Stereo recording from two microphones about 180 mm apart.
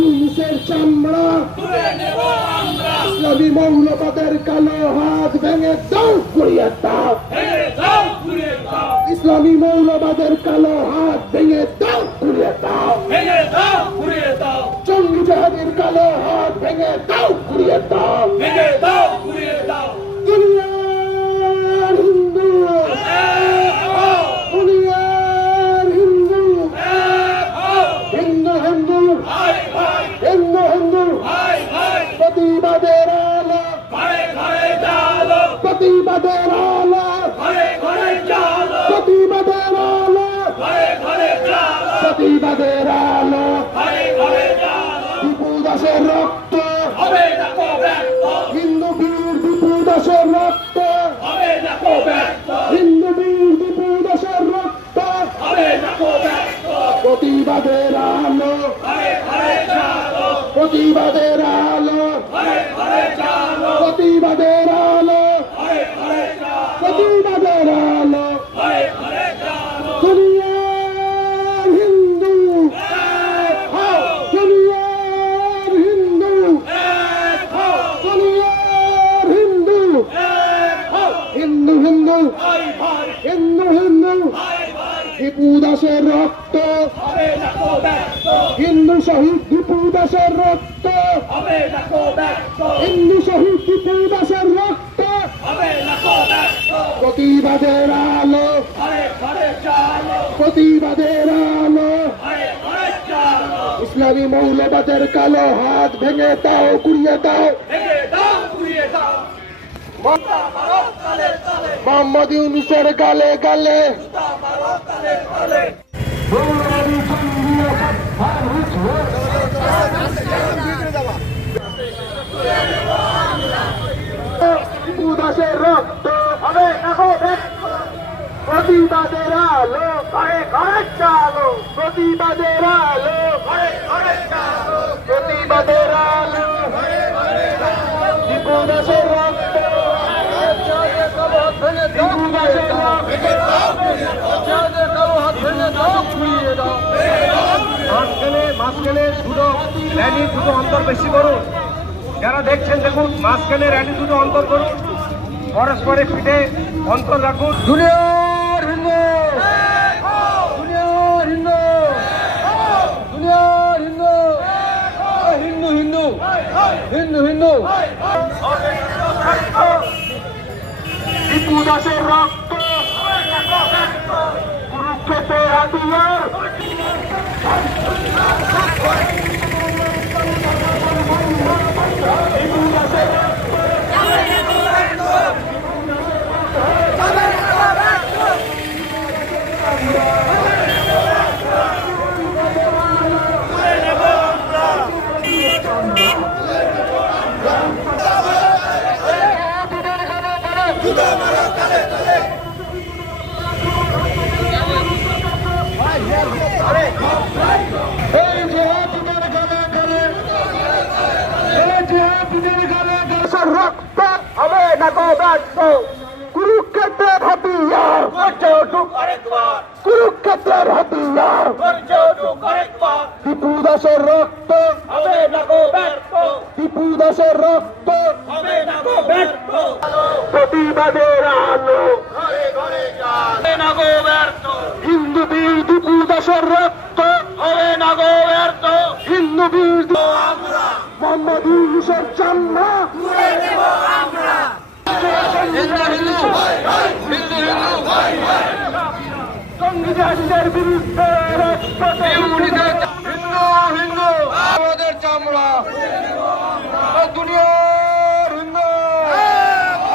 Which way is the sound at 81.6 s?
50° right (ahead or behind).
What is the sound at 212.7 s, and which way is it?
Music, 45° right (ahead or behind).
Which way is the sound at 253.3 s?
15° right (ahead or behind).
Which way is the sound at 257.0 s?
35° right (ahead or behind).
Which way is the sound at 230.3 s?
10° right (ahead or behind).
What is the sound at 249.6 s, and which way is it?
A man's voice, 5° right (ahead or behind).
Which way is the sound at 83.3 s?
65° right (ahead or behind).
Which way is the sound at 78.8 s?
65° right (ahead or behind).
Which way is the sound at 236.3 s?
Centre (ahead or behind).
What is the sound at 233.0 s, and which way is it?
A man's voice, 5° right (ahead or behind).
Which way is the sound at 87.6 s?
50° right (ahead or behind).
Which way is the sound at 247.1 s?
10° right (ahead or behind).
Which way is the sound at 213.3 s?
15° right (ahead or behind).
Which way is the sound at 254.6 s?
40° right (ahead or behind).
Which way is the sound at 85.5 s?
65° right (ahead or behind).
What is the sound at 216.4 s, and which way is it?
A man's voice, 15° right (ahead or behind).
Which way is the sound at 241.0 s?
25° left (ahead or behind).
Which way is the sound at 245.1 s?
10° right (ahead or behind).